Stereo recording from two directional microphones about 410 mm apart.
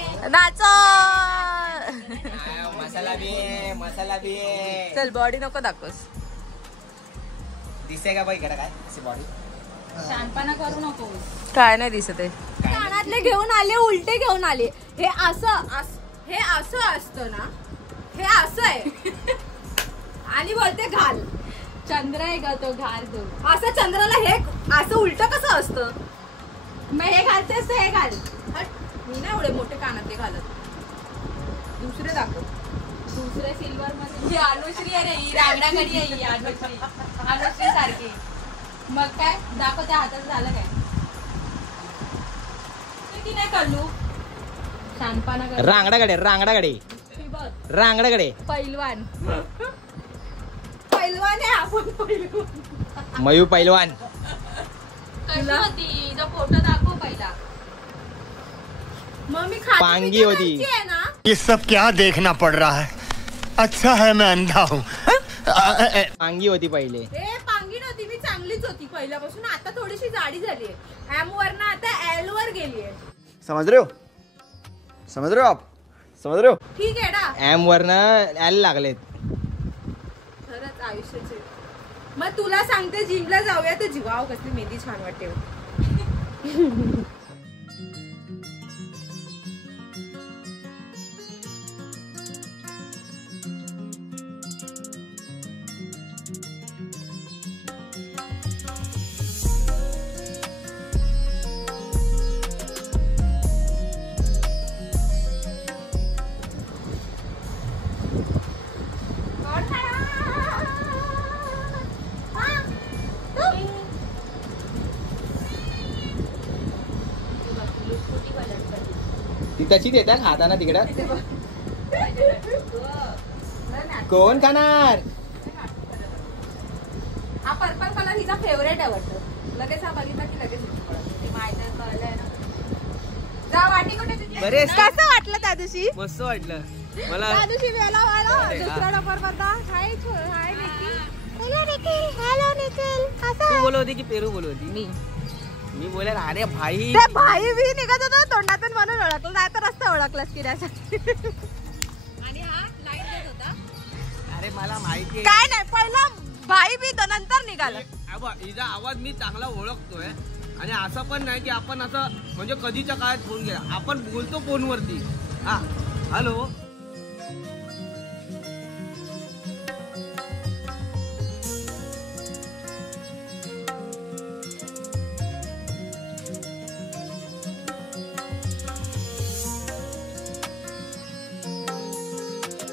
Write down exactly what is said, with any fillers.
Nacho. मसाला भी आहे, मसाला भी आहे. चल बॉडी नको दाखवस. दिसे का बाई इकडे काय अशी बॉडी. शानपणा करू नकोस. काय नाही दिसत आहे. कानातले घेऊन आले, उलटे घेऊन आले. हे असं हे असं असतं ना, हे असं आहे आणि बोलते घाल. चंद्र आहे का तो, घाल तो. असं चंद्राला हे असं उलट कसं असतं. मग हे घालतेस तर हे घाल. मी ना एवढे मोठे कानातले घालत. दुसरे दाखव. दुसरे सिल्वर मध्ये अनुश्री आहे रे, ही रांगडागडी आहे ही अनुश्री. अनुश्री सारखी. मग काय दाखव त्या हातात झालं काय की नाही कल्लू. शानपणा कर. रांगडागडे रांगडागडे रांगडागडे. पैलवान पैलवान आहे आपण. पैलवान मयू पैलवान. कशी होती तो फोटो दाखव पहिला. मम्मी पांगी होती ना. ये सब क्या देखना पड़ रहा है. अच्छा है मैं अंधा हूँ. पांगी होती पहिले. ए पांगी नव्हती, मी चांगलीच होती पहिल्यापासून. आता थोडीशी जाडी झाली आहे. एम वर ना आता एल वर गेली आहे. समझ रहे हो, समझ रहे हो आप, समझ रहे हो. ठीक आहे ना. एम वर ना एल लागलेत. खरंच आयुष्याचे. मग तुला सांगते जिमला जाऊया तर जीवाव कसली मेहंदी छान वाटते. तशी देता खाताना तिकडं. कोण खाणार. हा पर्पल कलर हिचा फेवरेट आहे वाटतं. लगेच हा बघितला की लगेच माहिती कळलंय ना. जा वाटी कुठे तुझी. कसं वाटलं त्या दिवशी. मस्त वाटलं मला त्या दिवशी. वेळा वाला दुसरा नंबर बता. हाय हाय निखिल. हॅलो निखिल. हॅलो निखिल. कसं तू बोलत होती की पेरू बोलत होती. मी मी बोले अरे भाई ते भाई भी निघत होता तोंडातून म्हणून ओळखलं. नाही तर रस्ता ओळखलास की त्यासाठी. आणि हा लाईट देत होता. अरे मला माहिती काय नाही. पहिला भाई भी तो नंतर निघाला. हिचा आवाज मी चांगला ओळखतोय. आणि असं पण नाही की आपण असं म्हणजे कधीच्या काळात फोन केला. आपण बोलतो फोनवरती. हा हॅलो.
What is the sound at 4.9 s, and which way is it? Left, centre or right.
Speech, centre.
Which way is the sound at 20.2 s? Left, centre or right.
Centre.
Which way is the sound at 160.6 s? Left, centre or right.
Centre.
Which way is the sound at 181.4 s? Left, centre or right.
Centre.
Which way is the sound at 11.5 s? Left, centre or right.
Centre.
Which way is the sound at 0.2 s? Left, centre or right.
Centre.